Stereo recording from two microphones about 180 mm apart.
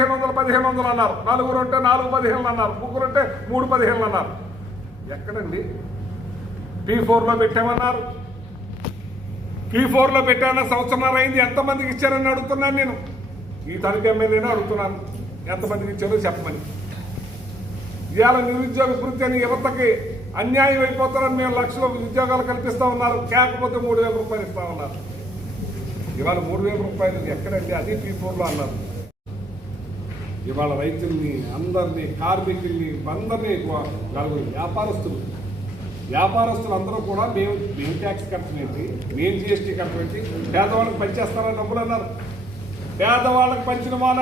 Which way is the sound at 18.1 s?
20° right (ahead or behind).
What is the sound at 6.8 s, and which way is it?
A man's voice, 25° right (ahead or behind).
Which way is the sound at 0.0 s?
25° right (ahead or behind).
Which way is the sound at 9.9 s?
10° right (ahead or behind).